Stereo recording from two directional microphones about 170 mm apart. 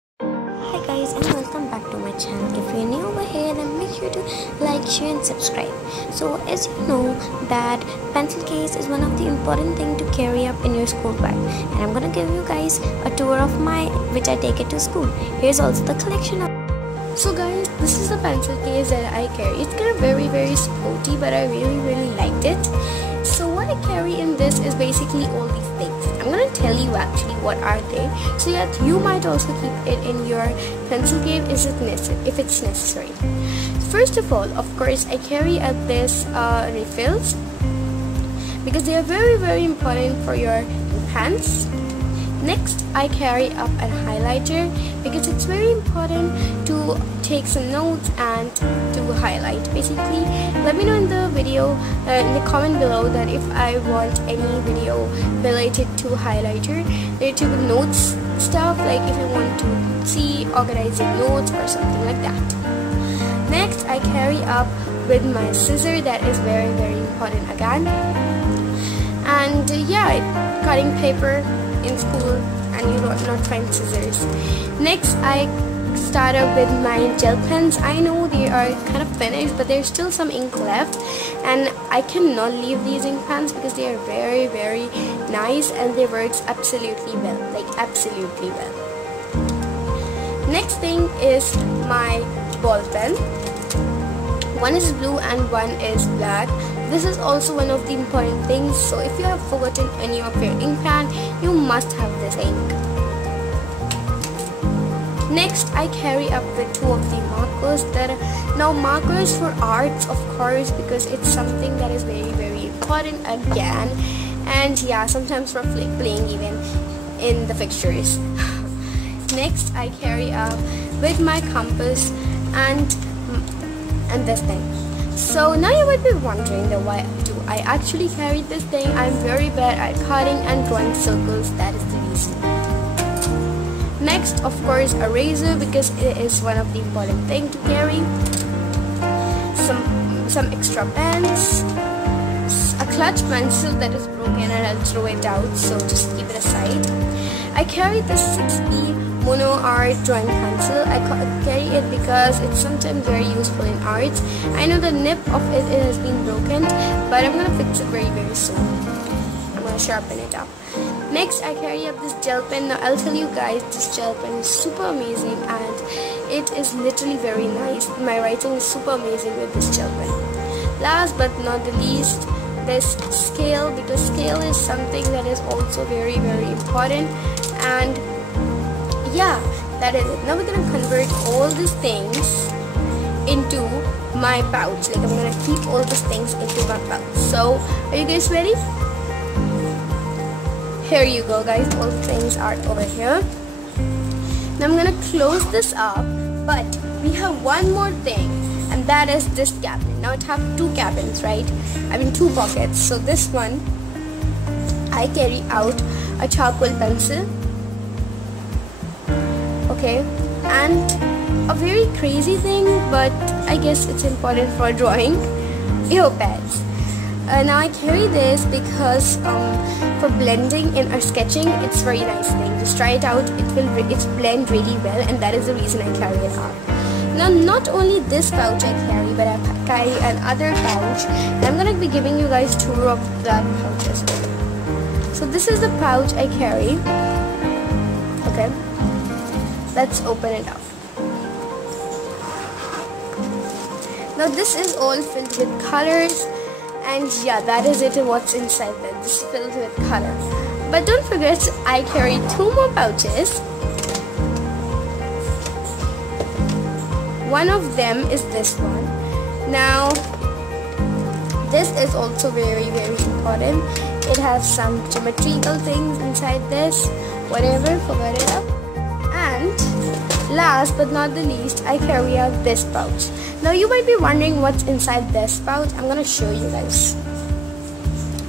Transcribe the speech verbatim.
Hi guys, and welcome back to my channel. If you're new over here, then make sure to like, share and subscribe. So as you know that pencil case is one of the important thing to carry up in your school bag, and I'm gonna give you guys a tour of my which I take it to school. Here's also the collection of. So guys, this is the pencil case that I carry. It's kind of very very sporty, but I really really liked it. So what I carry in this is basically all these things. I'm gonna tell you actually what are they, so that you might also keep it in your pencil case is it necessary, if it's necessary. First of all, of course, I carry at this uh, refills because they are very very important for your pens. Next, I carry up a highlighter because it's very important to take some notes and to highlight. Basically, let me know in the video, uh, in the comment below, that if I want any video related to highlighter, related to notes stuff, like if you want to see organizing notes or something like that. Next, I carry up with my scissor. That is very very important again. And uh, yeah, cutting paper in school and you don't not find scissors. Next, I start up with my gel pens. I know they are kind of finished, but there's still some ink left, and I cannot leave these ink pens because they are very very nice and they works absolutely well, like absolutely well. Next thing is my ball pen. One is blue and one is black. This is also one of the important things, so if you have forgotten any of your ink pen, you must have this ink. Next, I carry up with two of the markers. That are now markers for arts, of course, because it's something that is very very important again, and yeah, sometimes for playing even in the fixtures. Next, I carry up with my compass and and this thing. So now you might be wondering that why do I actually carry this thing. I'm very bad at cutting and drawing circles, that is the reason. Next, of course, a razor, because it is one of the important things to carry. Some some extra pens, a clutch pencil that is broken and I'll throw it out, so just keep it aside. I carry this six B Mono Art drawing pencil. I carry it because it's sometimes very useful in arts. I know the nib of it, it has been broken, but I'm gonna fix it very very soon. I'm gonna sharpen it up. Next, I carry up this gel pen. Now I'll tell you guys, this gel pen is super amazing and it is literally very nice. My writing is super amazing with this gel pen. Last but not the least, this scale, because scale is something that is also very very important. And yeah, that is it. Now we're gonna convert all these things into my pouch. Like I'm gonna keep all these things into my pouch. So are you guys ready? Here you go guys, all the things are over here. Now I'm gonna close this up, but we have one more thing, and that is this cabinet. Now it have two cabins, right? I mean two pockets. So this one, I carry out a charcoal pencil, okay, and a very crazy thing, but I guess it's important for drawing, ear pads. Uh, now I carry this because um, for blending and or sketching, it's very nice thing. Just try it out; it will it's blend really well, and that is the reason I carry it out. Now, not only this pouch I carry, but I carry another pouch, and I'm gonna be giving you guys a tour of that pouch as well. So this is the pouch I carry. Okay, let's open it up. Now this is all filled with colors. And yeah, that is it, what's inside there. This is filled with color. But don't forget, I carry two more pouches. One of them is this one. Now, this is also very, very important. It has some geometrical things inside this. Whatever, forget it up. And last but not the least, I carry out this pouch. Now you might be wondering what's inside this pouch. I'm gonna show you guys.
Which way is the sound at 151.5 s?
10° right (ahead or behind).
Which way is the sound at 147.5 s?
5° right (ahead or behind).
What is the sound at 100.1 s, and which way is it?
Speech, 5° right (ahead or behind).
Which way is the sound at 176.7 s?
5° right (ahead or behind).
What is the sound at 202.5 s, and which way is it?
Speech, 15° right (ahead or behind).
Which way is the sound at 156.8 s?
5° right (ahead or behind).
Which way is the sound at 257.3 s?
5° right (ahead or behind).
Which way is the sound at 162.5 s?
5° right (ahead or behind).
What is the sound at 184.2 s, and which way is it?
A woman's voice, 5° right (ahead or behind).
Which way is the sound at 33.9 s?
5° right (ahead or behind).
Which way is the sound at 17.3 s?
5° right (ahead or behind).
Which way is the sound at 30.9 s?
10° right (ahead or behind).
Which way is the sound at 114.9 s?
10° right (ahead or behind).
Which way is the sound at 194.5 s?
10° right (ahead or behind).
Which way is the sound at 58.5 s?
5° right (ahead or behind).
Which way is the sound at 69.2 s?
5° right (ahead or behind).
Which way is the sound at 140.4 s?
10° right (ahead or behind).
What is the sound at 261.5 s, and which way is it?
Speech, 20° right (ahead or behind).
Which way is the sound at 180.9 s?
5° right (ahead or behind).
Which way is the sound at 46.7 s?
5° right (ahead or behind).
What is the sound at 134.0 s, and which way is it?
Speech, 5° right (ahead or behind).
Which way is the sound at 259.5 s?
10° right (ahead or behind).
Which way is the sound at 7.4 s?
Centre (ahead or behind).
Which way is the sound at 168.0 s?
10° right (ahead or behind).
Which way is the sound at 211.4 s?
10° right (ahead or behind).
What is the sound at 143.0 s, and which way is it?
Speech, 5° right (ahead or behind).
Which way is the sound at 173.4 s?
10° right (ahead or behind).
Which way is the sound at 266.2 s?
10° right (ahead or behind).